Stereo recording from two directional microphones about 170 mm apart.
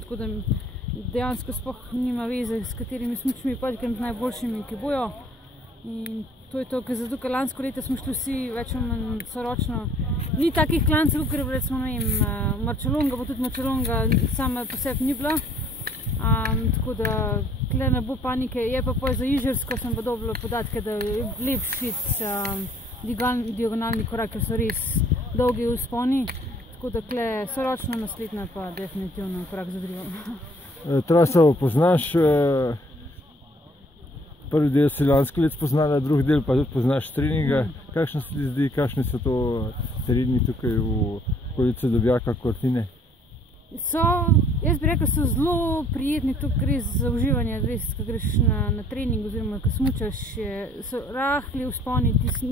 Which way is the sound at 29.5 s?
10° left (ahead or behind).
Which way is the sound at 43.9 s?
10° left (ahead or behind).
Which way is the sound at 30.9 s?
20° left (ahead or behind).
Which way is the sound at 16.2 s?
5° left (ahead or behind).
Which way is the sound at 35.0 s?
15° left (ahead or behind).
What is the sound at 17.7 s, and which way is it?
Speech, 10° left (ahead or behind).